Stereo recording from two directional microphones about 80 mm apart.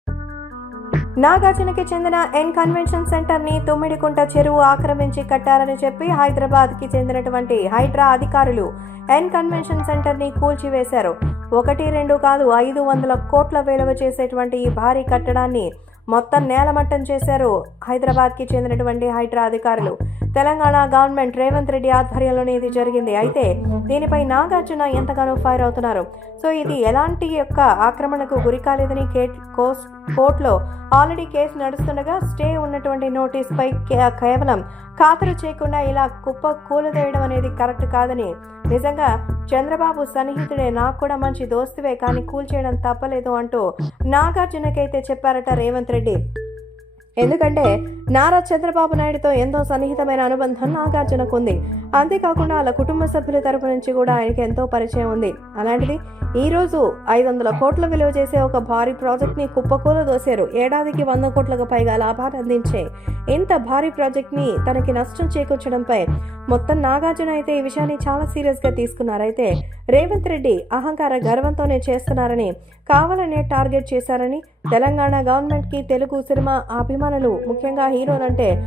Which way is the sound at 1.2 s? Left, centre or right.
Left.